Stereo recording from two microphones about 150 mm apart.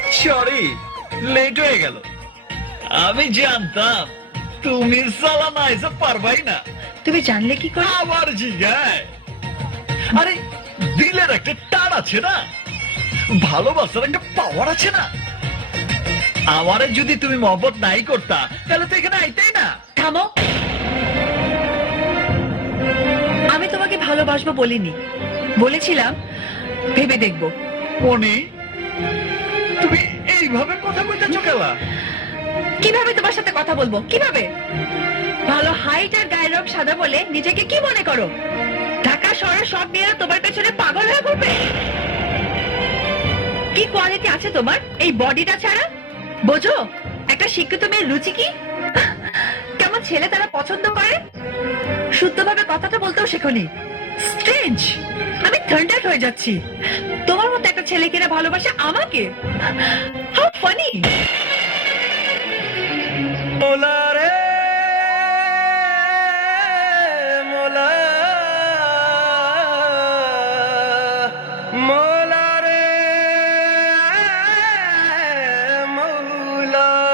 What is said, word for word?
Sorry, late হয়ে গেল। আমি জানতাম তুমি চালানো এসে পারবাই না। তুমি জানলে কি করে? আবার জিগায়। আরে দিলের একটা টান আছে না, ভালোবাসার একটা পাওয়ার আছে না। আমারে যদি তুমি মহব্বত নাই করতা তাহলে তো এখানে আইতেই না। থামো, আমি তোমাকে ভালোবাসবো বলিনি, বলেছিলাম ভেবে দেখবো। মনি, তুমি এইভাবে কথা বলতেছো কেলা? কিভাবে তোমার সাথে কথা বলবো? কিভাবে? ভালো হাইট আর গায়ের রং সাদা বলে নিজেকে কি মনে করো? ঢাকা শহরের সব মেয়েরা তোমার পেছনে পাগল হয়ে পড়বে। কি কোয়ালিটি আছে তোমার এই বডিটা ছাড়া? বোঝো একটা শিক্ষিত মেয়ের রুচি কি, কেমন ছেলে তারা পছন্দ করে? শুদ্ধভাবে কথাটা বলতেও শেখনি। স্ট্রেঞ্জ, আমি থান্ডার হয়ে যাচ্ছি। তোমার মতো একটা ছেলে কিনা ভালোবাসে আমাকে? How funny! মোলা রে মোলা, মোলা রে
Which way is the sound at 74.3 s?
15° right (ahead or behind).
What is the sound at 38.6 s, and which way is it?
Music, 15° right (ahead or behind).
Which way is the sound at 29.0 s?
15° right (ahead or behind).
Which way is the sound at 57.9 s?
15° right (ahead or behind).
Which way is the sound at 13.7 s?
15° right (ahead or behind).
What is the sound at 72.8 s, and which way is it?
Music, 30° right (ahead or behind).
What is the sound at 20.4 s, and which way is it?
Music, 15° right (ahead or behind).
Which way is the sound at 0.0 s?
15° right (ahead or behind).